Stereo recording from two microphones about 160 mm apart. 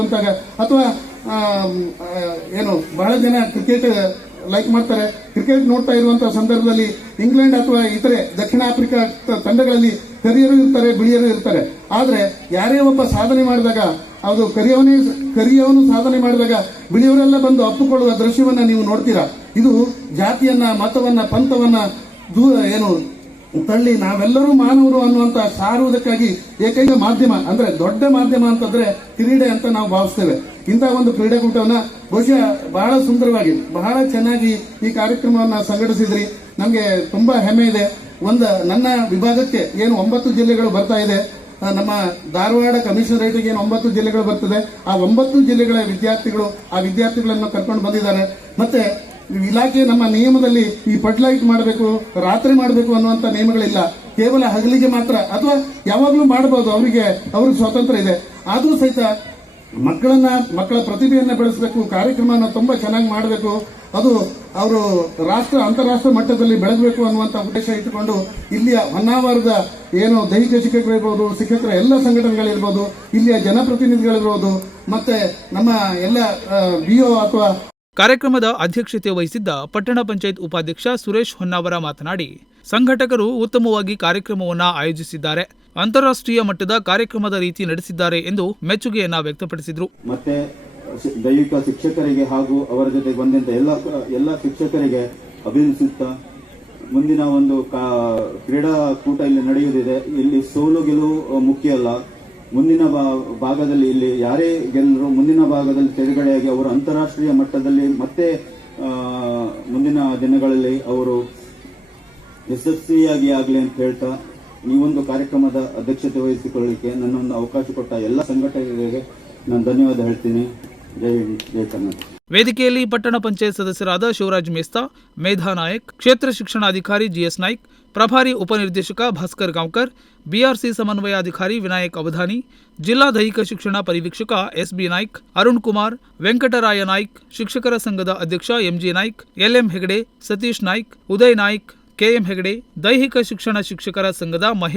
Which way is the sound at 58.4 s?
15° left (ahead or behind).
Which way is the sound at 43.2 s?
15° left (ahead or behind).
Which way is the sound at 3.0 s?
15° left (ahead or behind).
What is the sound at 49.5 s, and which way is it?
Speech, 15° left (ahead or behind).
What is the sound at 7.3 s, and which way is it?
A man's voice, 15° left (ahead or behind).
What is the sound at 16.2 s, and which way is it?
A man's voice, 15° left (ahead or behind).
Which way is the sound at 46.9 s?
15° left (ahead or behind).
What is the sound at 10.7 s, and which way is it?
A man's voice, 15° left (ahead or behind).